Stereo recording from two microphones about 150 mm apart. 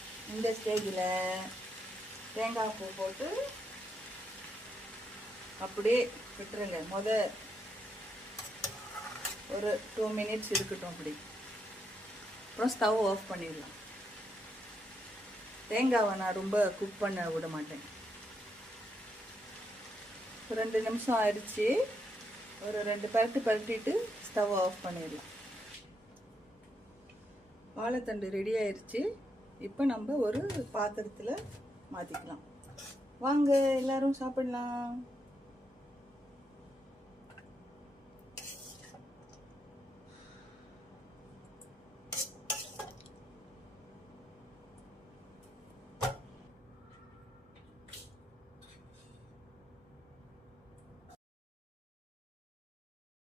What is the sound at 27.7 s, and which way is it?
Speech, 10° right (ahead or behind).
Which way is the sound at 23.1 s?
15° right (ahead or behind).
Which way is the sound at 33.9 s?
20° right (ahead or behind).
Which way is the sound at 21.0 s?
15° right (ahead or behind).